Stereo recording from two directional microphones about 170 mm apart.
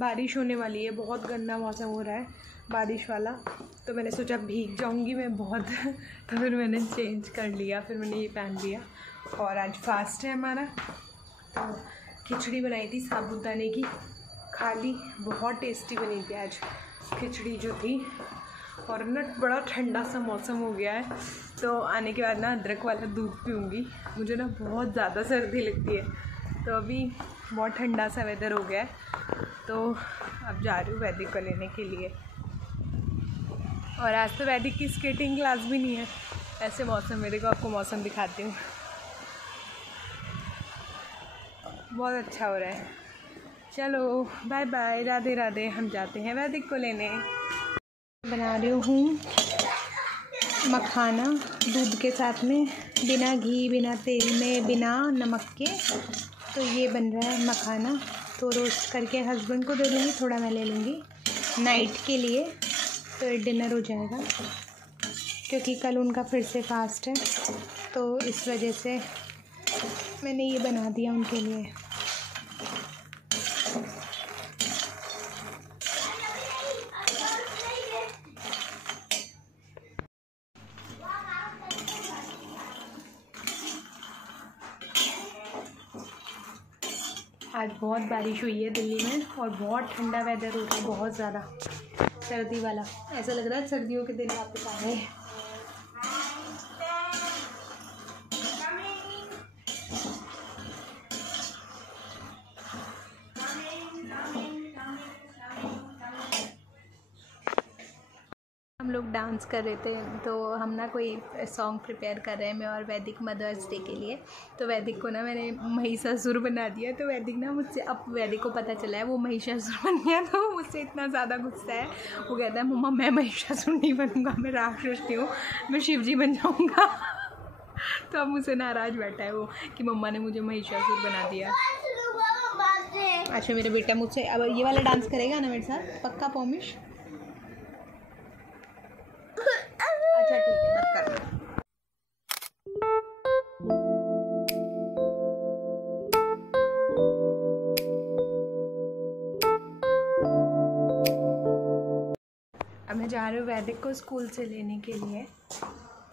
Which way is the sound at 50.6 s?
5° right (ahead or behind).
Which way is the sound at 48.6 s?
5° right (ahead or behind).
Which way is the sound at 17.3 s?
Centre (ahead or behind).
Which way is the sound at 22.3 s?
10° right (ahead or behind).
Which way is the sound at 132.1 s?
20° left (ahead or behind).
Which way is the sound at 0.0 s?
5° right (ahead or behind).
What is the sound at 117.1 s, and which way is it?
A woman's voice, 15° right (ahead or behind).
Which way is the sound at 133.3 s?
20° right (ahead or behind).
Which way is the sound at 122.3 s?
15° right (ahead or behind).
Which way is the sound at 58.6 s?
5° right (ahead or behind).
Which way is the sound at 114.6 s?
5° right (ahead or behind).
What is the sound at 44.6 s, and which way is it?
A woman's voice, 15° right (ahead or behind).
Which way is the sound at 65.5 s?
5° right (ahead or behind).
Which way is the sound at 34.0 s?
10° right (ahead or behind).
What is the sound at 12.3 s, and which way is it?
A woman's voice, 10° right (ahead or behind).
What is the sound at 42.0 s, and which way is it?
A woman's voice, 10° right (ahead or behind).